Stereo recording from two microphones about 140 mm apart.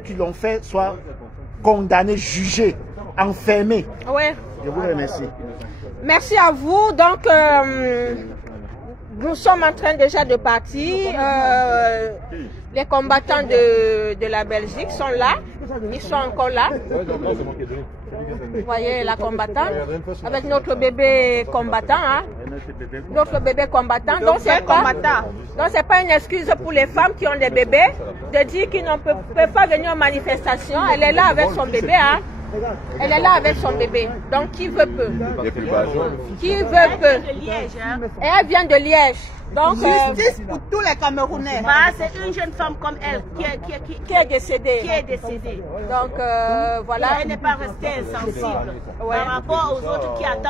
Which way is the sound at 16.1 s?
20° left (ahead or behind).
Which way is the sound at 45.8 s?
25° left (ahead or behind).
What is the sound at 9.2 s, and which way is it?
A woman's voice, 25° left (ahead or behind).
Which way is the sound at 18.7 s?
20° left (ahead or behind).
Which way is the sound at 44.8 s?
10° left (ahead or behind).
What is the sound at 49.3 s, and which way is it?
Speech, centre (ahead or behind).